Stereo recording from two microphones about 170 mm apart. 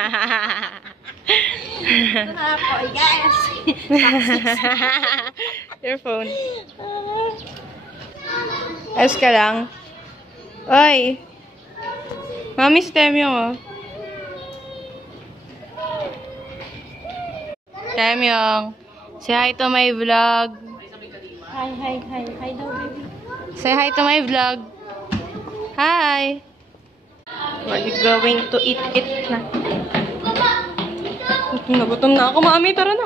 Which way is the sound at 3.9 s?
15° left (ahead or behind).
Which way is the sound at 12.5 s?
Centre (ahead or behind).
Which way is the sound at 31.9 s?
10° left (ahead or behind).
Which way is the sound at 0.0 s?
5° left (ahead or behind).